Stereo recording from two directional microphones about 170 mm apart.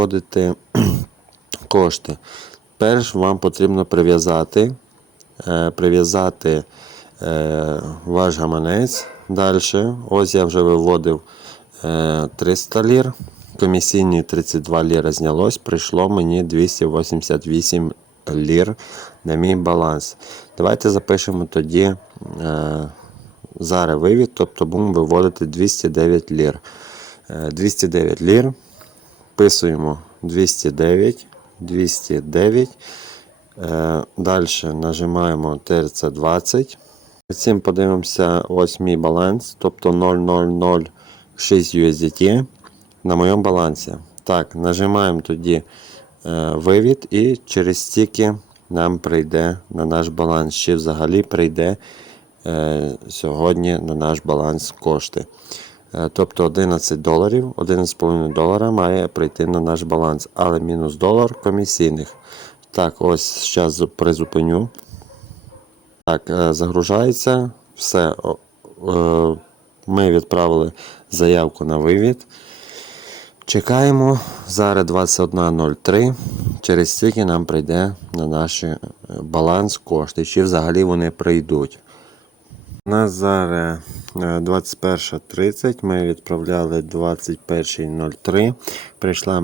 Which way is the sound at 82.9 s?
15° right (ahead or behind).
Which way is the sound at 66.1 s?
25° right (ahead or behind).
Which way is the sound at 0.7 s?
15° right (ahead or behind).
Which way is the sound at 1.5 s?
30° right (ahead or behind).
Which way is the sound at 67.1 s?
25° right (ahead or behind).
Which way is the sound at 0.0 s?
25° right (ahead or behind).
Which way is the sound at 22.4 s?
20° right (ahead or behind).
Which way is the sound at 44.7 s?
30° right (ahead or behind).